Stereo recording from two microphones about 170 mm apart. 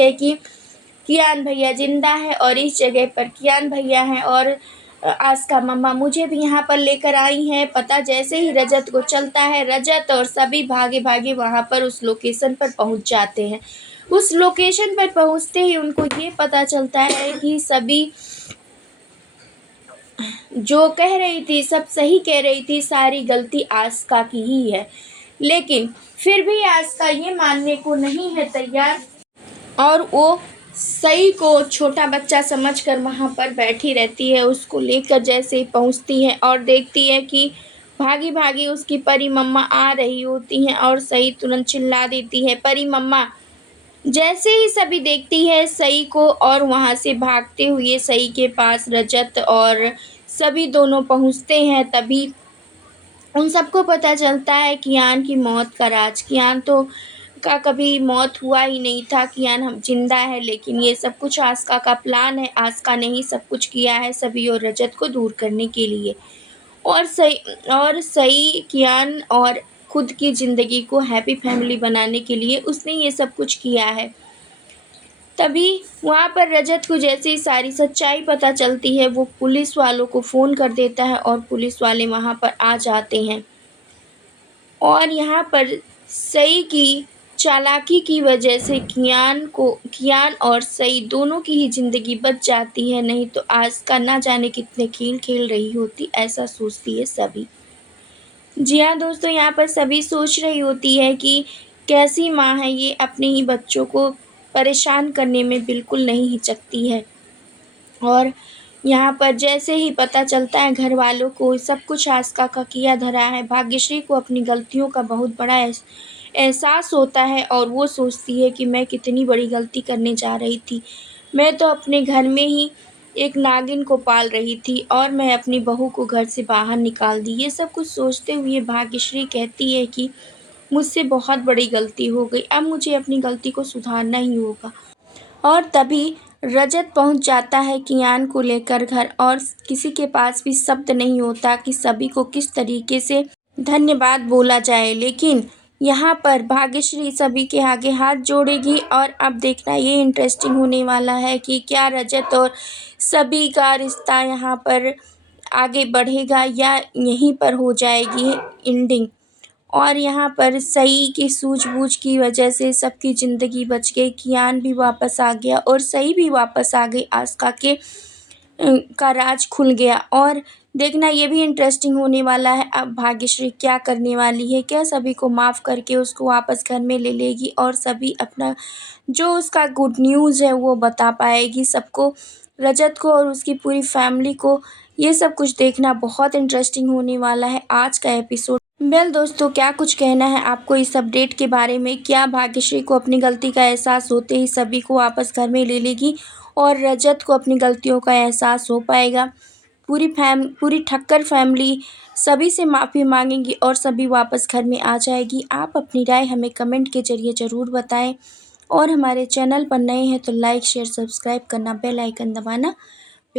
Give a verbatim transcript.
है कि कियान भैया ज़िंदा है और इस जगह पर कियान भैया हैं और आस्का मम्मा मुझे भी यहाँ पर लेकर आई हैं। पता जैसे ही रजत को चलता है, रजत और सभी भागे भागे वहाँ पर उस लोकेशन पर पहुँच जाते हैं। उस लोकेशन पर पहुँचते ही उनको ये पता चलता है कि सभी जो कह रही थी सब सही कह रही थी, सारी गलती आस्का की ही है। लेकिन फिर भी आस्का ये मानने को नहीं है तैयार और वो सई को छोटा बच्चा समझकर वहाँ पर बैठी रहती है। उसको लेकर जैसे ही पहुँचती है और देखती है कि भागी भागी उसकी परी मम्मा आ रही होती हैं और सई तुरंत चिल्ला देती है, परी मम्मा। जैसे ही सभी देखती है सई को और वहाँ से भागते हुए सई के पास रजत और सभी दोनों पहुँचते हैं। तभी उन सबको पता चलता है कियान की मौत का राज। कियान तो का कभी मौत हुआ ही नहीं था, कियान हम जिंदा है, लेकिन ये सब कुछ आस्का का प्लान है। आस्का ने ही सब कुछ किया है सभी और रजत को दूर करने के लिए। और सई और सई कियान और खुद की ज़िंदगी को हैप्पी फैमिली बनाने के लिए उसने ये सब कुछ किया है। तभी वहाँ पर रजत को जैसे ही सारी सच्चाई पता चलती है वो पुलिस वालों को फ़ोन कर देता है और पुलिस वाले वहाँ पर आ जाते हैं। और यहाँ पर सई की चालाकी की वजह से कियान को कियान और सई दोनों की ही ज़िंदगी बच जाती है, नहीं तो आस्का ना जाने कितने खेल खेल रही होती, ऐसा सोचती है सभी। जी हाँ दोस्तों, यहाँ पर सभी सोच रही होती है कि कैसी माँ है ये, अपने ही बच्चों को परेशान करने में बिल्कुल नहीं हिचकती है। और यहाँ पर जैसे ही पता चलता है घर वालों को सब कुछ आस्का का किया धरा है, भाग्यश्री को अपनी गलतियों का बहुत बड़ा एहसास होता है और वो सोचती है कि मैं कितनी बड़ी गलती करने जा रही थी। मैं तो अपने घर में ही एक नागिन को पाल रही थी और मैं अपनी बहू को घर से बाहर निकाल दी। ये सब कुछ सोचते हुए भाग्यश्री कहती है कि मुझसे बहुत बड़ी गलती हो गई, अब मुझे अपनी गलती को सुधारना ही होगा। और तभी रजत पहुंच जाता है कियान को लेकर घर और किसी के पास भी शब्द नहीं होता कि सभी को किस तरीके से धन्यवाद बोला जाए। लेकिन यहाँ पर भाग्यश्री सभी के आगे हाथ जोड़ेगी और अब देखना ये इंटरेस्टिंग होने वाला है कि क्या रजत और सभी का रिश्ता यहाँ पर आगे बढ़ेगा या यहीं पर हो जाएगी एंडिंग। और यहाँ पर सई की सूझबूझ की वजह से सबकी ज़िंदगी बच गई, कियान भी वापस आ गया और सई भी वापस आ गई, आस्का के का राज खुल गया। और देखना ये भी इंटरेस्टिंग होने वाला है अब भाग्यश्री क्या करने वाली है, क्या सभी को माफ़ करके उसको वापस घर में ले लेगी और सभी अपना जो उसका गुड न्यूज़ है वो बता पाएगी सबको, रजत को और उसकी पूरी फैमिली को। ये सब कुछ देखना बहुत इंटरेस्टिंग होने वाला है आज का एपिसोड। वेल दोस्तों, क्या कुछ कहना है आपको इस अपडेट के बारे में? क्या भाग्यश्री को अपनी गलती का एहसास होते ही सभी को वापस घर में ले लेगी और रजत को अपनी गलतियों का एहसास हो पाएगा? पूरी फैम पूरी ठक्कर फैमिली सभी से माफ़ी मांगेंगी और सभी वापस घर में आ जाएगी? आप अपनी राय हमें कमेंट के ज़रिए ज़रूर बताएं और हमारे चैनल पर नए हैं तो लाइक शेयर सब्सक्राइब करना, बेल आइकन दबाना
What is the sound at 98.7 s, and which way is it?
A woman's voice, 30° right (ahead or behind).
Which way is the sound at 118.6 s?
30° right (ahead or behind).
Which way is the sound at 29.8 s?
30° right (ahead or behind).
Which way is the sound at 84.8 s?
30° right (ahead or behind).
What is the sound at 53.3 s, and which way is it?
A woman's voice, 30° right (ahead or behind).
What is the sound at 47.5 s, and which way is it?
A woman's voice, 30° right (ahead or behind).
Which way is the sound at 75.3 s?
30° right (ahead or behind).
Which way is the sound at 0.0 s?
30° right (ahead or behind).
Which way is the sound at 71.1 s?
30° right (ahead or behind).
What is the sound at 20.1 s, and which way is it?
A woman's voice, 30° right (ahead or behind).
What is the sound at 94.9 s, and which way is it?
Speech, 30° right (ahead or behind).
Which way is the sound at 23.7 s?
30° right (ahead or behind).